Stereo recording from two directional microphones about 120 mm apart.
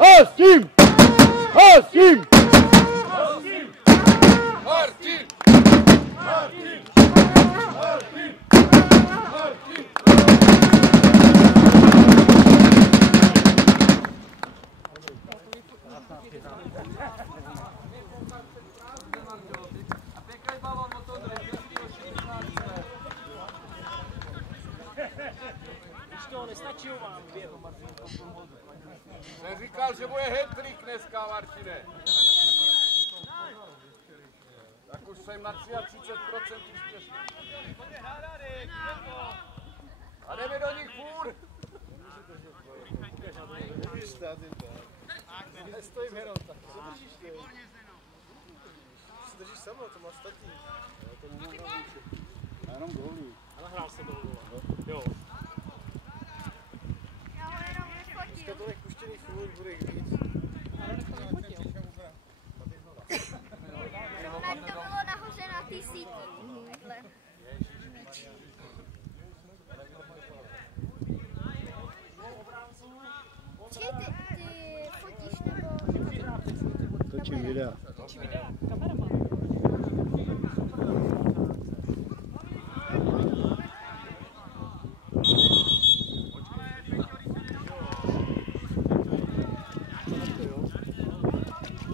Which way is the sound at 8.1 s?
25° right (ahead or behind).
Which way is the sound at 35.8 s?
40° left (ahead or behind).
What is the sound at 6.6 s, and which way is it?
Music, 20° right (ahead or behind).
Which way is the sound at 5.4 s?
20° right (ahead or behind).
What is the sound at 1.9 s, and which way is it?
Speech, 40° right (ahead or behind).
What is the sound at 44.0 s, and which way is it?
A man's voice, 20° right (ahead or behind).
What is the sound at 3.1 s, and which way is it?
Slam, 30° right (ahead or behind).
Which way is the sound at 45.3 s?
10° left (ahead or behind).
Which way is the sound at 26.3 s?
25° right (ahead or behind).